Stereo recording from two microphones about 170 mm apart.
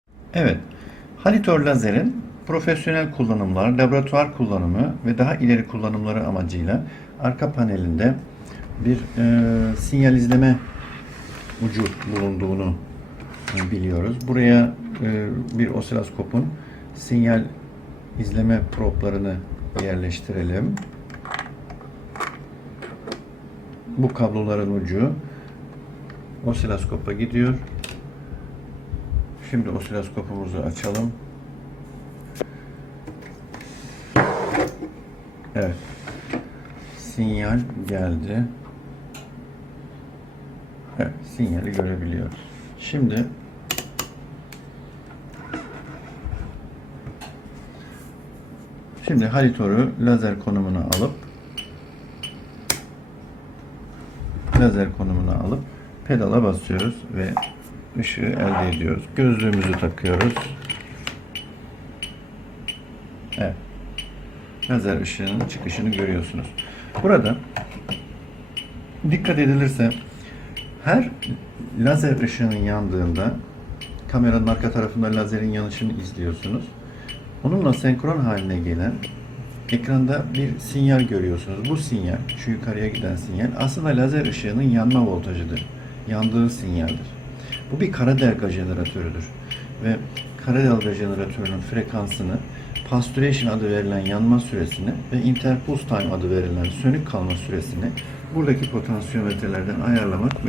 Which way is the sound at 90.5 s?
Centre (ahead or behind).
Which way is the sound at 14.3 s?
10° left (ahead or behind).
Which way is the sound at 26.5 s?
Centre (ahead or behind).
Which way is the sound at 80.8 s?
5° right (ahead or behind).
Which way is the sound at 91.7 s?
5° right (ahead or behind).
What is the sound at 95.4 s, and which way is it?
Speech, 5° right (ahead or behind).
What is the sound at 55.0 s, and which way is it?
Speech, 20° left (ahead or behind).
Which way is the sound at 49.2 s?
20° left (ahead or behind).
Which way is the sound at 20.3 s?
10° left (ahead or behind).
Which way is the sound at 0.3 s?
Centre (ahead or behind).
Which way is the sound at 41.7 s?
20° left (ahead or behind).